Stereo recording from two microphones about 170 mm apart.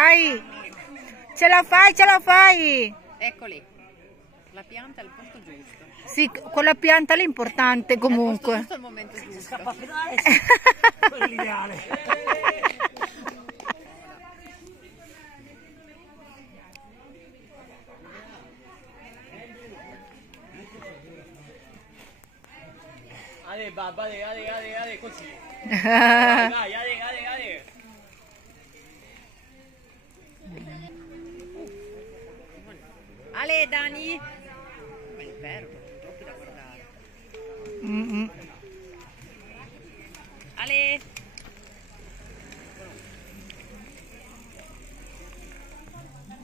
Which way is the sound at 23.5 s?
40° right (ahead or behind).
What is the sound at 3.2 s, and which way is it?
A woman's voice, 25° left (ahead or behind).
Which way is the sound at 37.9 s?
15° left (ahead or behind).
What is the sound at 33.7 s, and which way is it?
Speech, 25° left (ahead or behind).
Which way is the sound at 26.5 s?
40° right (ahead or behind).